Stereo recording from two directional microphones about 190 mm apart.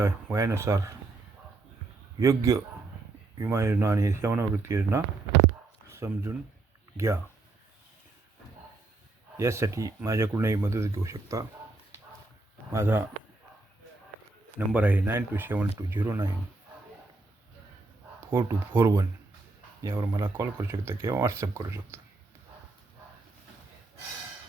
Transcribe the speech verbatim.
वयानुसार योग्य विमा योजना आणि सेवानिवृत्ती योजना समजून घ्या. यासाठी माझ्याकडूनही मदत घेऊ शकता. माझा नंबर आहे nine to seven to zero nine four to four one. यावर मला कॉल करू शकता किंवा व्हॉट्सअप करू शकता.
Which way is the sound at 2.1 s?
15° right (ahead or behind).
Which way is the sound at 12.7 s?
10° right (ahead or behind).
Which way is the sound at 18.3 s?
15° right (ahead or behind).